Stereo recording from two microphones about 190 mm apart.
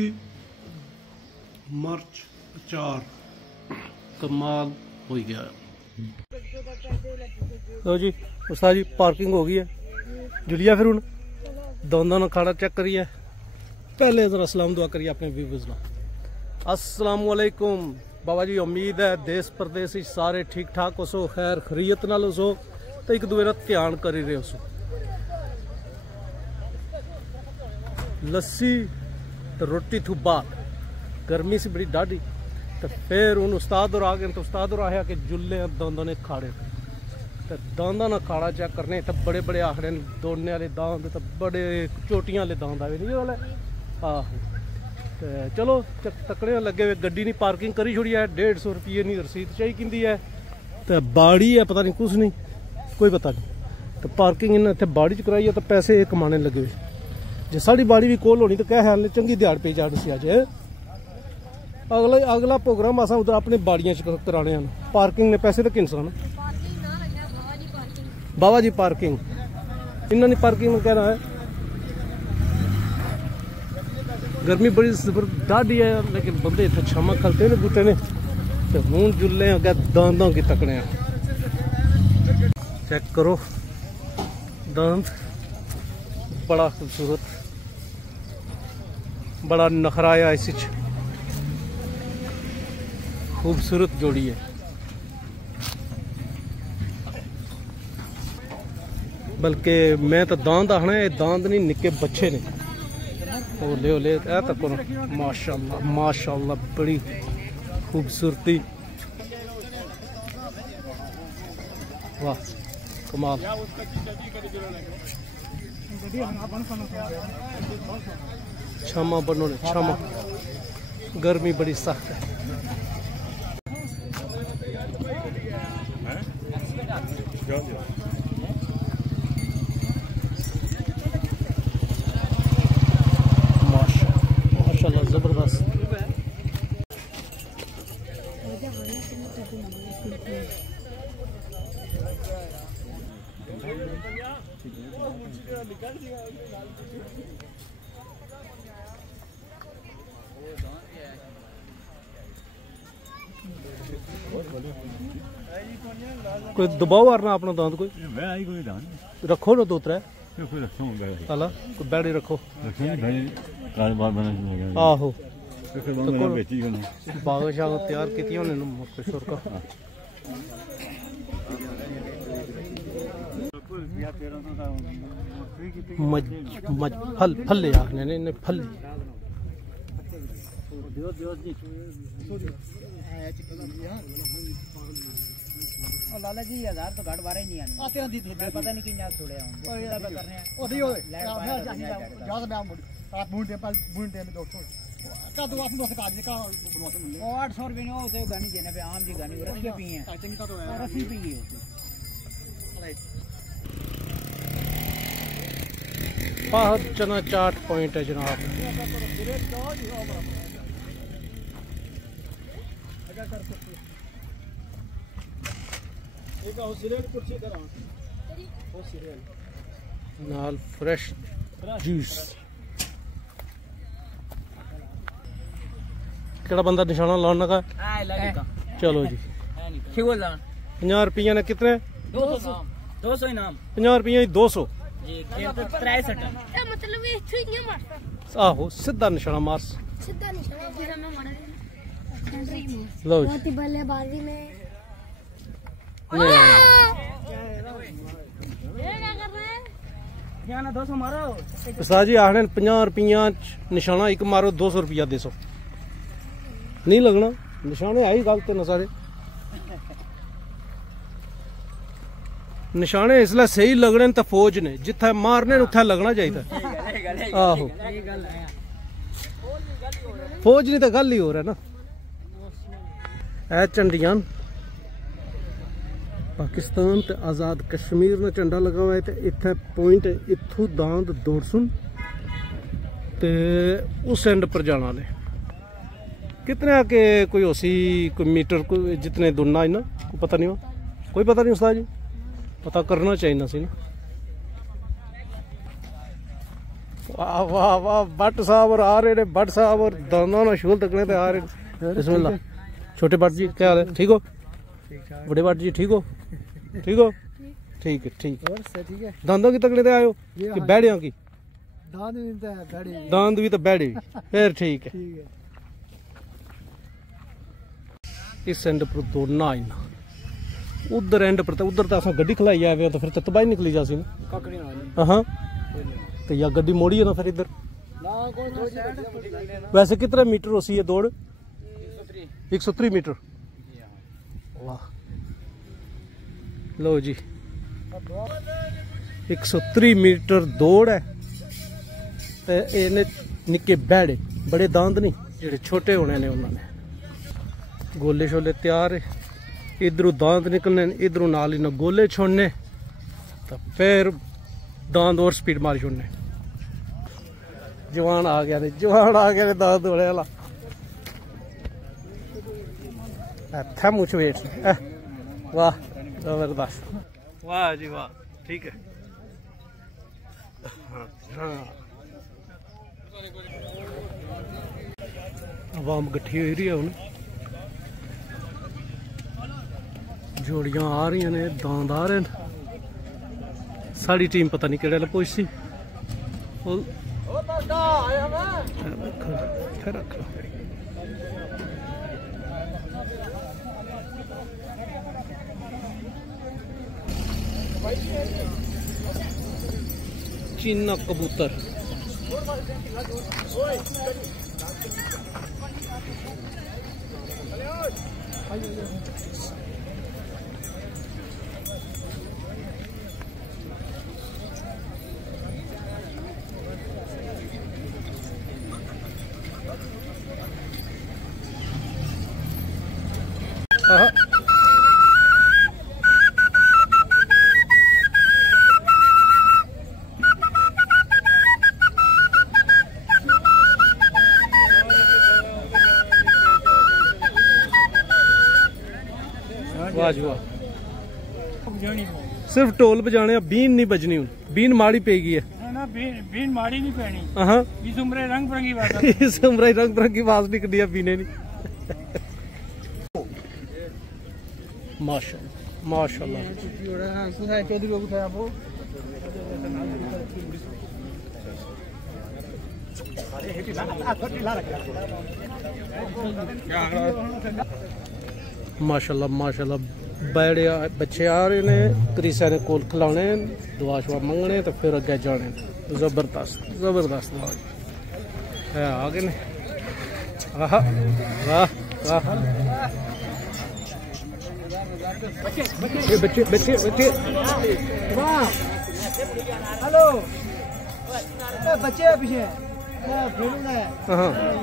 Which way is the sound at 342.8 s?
20° left (ahead or behind).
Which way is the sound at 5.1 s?
Centre (ahead or behind).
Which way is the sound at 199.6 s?
10° left (ahead or behind).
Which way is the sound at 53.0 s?
20° left (ahead or behind).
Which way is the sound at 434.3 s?
20° left (ahead or behind).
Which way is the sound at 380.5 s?
15° left (ahead or behind).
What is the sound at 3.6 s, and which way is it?
Music, 5° left (ahead or behind).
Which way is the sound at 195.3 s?
35° left (ahead or behind).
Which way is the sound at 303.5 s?
5° right (ahead or behind).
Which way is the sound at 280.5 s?
10° left (ahead or behind).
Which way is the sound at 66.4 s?
40° right (ahead or behind).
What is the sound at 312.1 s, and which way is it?
Speech, 25° right (ahead or behind).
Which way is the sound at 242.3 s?
80° left.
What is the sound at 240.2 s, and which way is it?
Speech, 45° left (ahead or behind).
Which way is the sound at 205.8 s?
65° left (ahead or behind).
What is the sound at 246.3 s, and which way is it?
A child's voice, 50° left (ahead or behind).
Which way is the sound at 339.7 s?
10° left (ahead or behind).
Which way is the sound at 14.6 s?
60° left (ahead or behind).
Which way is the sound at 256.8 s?
25° left (ahead or behind).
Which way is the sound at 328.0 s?
55° right (ahead or behind).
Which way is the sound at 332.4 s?
5° right (ahead or behind).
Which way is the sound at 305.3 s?
15° right (ahead or behind).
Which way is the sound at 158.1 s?
10° right (ahead or behind).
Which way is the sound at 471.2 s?
20° left (ahead or behind).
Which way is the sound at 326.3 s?
25° left (ahead or behind).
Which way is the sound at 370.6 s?
30° left (ahead or behind).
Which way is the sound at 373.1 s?
30° left (ahead or behind).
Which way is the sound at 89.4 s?
10° left (ahead or behind).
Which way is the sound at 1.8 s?
10° right (ahead or behind).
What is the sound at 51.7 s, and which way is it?
Speech, 20° left (ahead or behind).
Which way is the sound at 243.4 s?
65° left (ahead or behind).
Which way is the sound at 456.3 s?
45° right (ahead or behind).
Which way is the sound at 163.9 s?
20° left (ahead or behind).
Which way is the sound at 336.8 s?
5° left (ahead or behind).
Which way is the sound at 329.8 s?
15° left (ahead or behind).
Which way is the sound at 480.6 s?
5° left (ahead or behind).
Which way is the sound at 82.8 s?
20° left (ahead or behind).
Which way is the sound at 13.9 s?
40° left (ahead or behind).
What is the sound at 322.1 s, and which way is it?
Speech, 40° left (ahead or behind).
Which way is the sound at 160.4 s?
75° left (ahead or behind).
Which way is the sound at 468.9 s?
15° left (ahead or behind).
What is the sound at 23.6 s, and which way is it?
Speech, 5° left (ahead or behind).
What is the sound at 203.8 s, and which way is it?
Vehicle, 40° left (ahead or behind).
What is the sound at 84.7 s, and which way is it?
Speech, 10° left (ahead or behind).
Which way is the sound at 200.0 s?
30° left (ahead or behind).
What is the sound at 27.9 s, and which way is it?
Speech, 15° left (ahead or behind).